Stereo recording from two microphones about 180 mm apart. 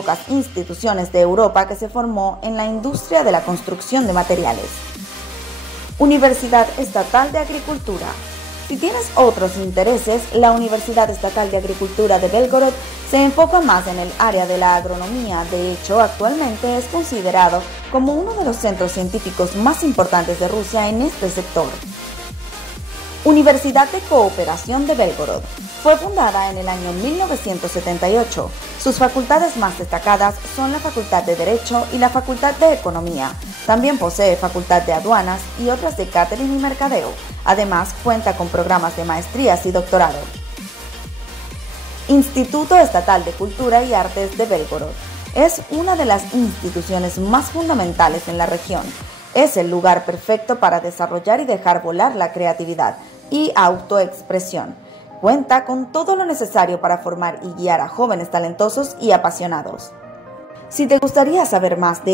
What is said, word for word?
pocas instituciones de Europa que se formó en la industria de la construcción de materiales. Universidad Estatal de Agricultura. Si tienes otros intereses, la Universidad Estatal de Agricultura de Belgorod se enfoca más en el área de la agronomía. De hecho, actualmente es considerado como uno de los centros científicos más importantes de Rusia en este sector. Universidad de Cooperación de Belgorod. Fue fundada en el año mil novecientos setenta y ocho. Sus facultades más destacadas son la Facultad de Derecho y la Facultad de Economía. También posee Facultad de Aduanas y otras de Catering y Mercadeo. Además, cuenta con programas de maestrías y doctorado. Instituto Estatal de Cultura y Artes de Belgorod. Es una de las instituciones más fundamentales en la región. Es el lugar perfecto para desarrollar y dejar volar la creatividad y autoexpresión. Cuenta con todo lo necesario para formar y guiar a jóvenes talentosos y apasionados. Si te gustaría saber más de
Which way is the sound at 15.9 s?
25° left (ahead or behind).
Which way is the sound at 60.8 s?
25° left (ahead or behind).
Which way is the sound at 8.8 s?
25° left (ahead or behind).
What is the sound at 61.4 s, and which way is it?
A woman's voice, 35° left (ahead or behind).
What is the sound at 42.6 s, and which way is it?
A woman's voice, 20° left (ahead or behind).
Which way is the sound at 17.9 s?
30° left (ahead or behind).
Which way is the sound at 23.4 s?
25° left (ahead or behind).